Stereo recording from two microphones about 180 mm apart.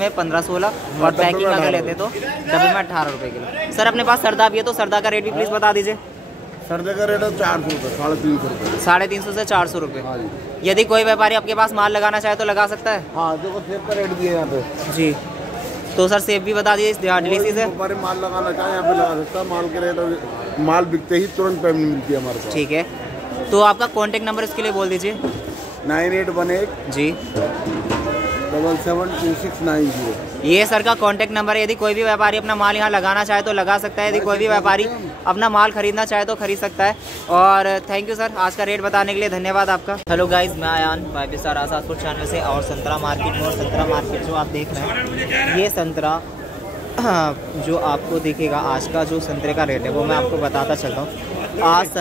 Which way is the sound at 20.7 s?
5° right (ahead or behind).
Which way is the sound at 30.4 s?
Centre (ahead or behind).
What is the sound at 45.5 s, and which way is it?
A man's voice, 10° left (ahead or behind).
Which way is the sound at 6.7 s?
5° right (ahead or behind).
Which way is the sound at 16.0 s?
Centre (ahead or behind).